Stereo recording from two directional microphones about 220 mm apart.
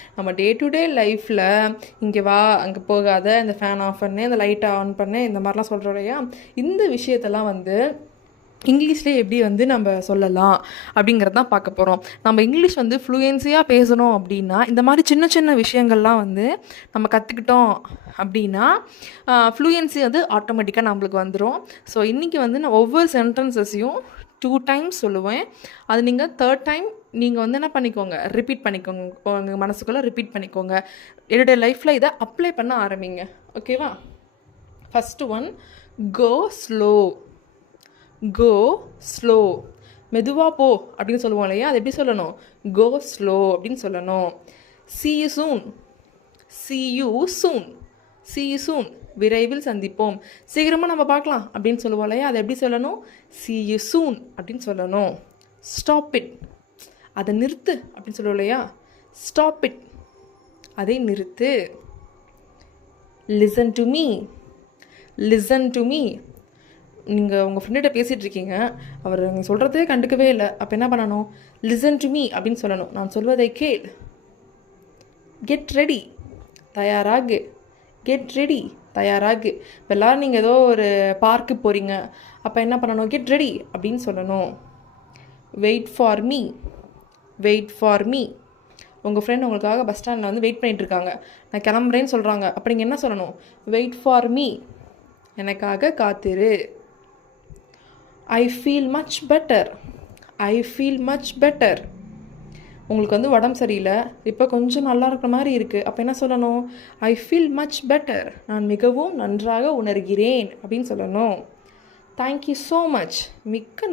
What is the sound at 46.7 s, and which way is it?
A woman's voice, 40° left (ahead or behind).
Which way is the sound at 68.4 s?
40° left (ahead or behind).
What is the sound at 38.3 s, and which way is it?
A woman's voice, 40° left (ahead or behind).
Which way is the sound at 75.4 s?
35° left (ahead or behind).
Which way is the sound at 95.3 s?
40° left (ahead or behind).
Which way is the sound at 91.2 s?
35° left (ahead or behind).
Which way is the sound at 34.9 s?
30° left (ahead or behind).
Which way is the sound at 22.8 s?
45° left (ahead or behind).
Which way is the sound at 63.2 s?
35° left (ahead or behind).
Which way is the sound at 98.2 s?
30° left (ahead or behind).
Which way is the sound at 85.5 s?
30° left (ahead or behind).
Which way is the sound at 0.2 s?
35° left (ahead or behind).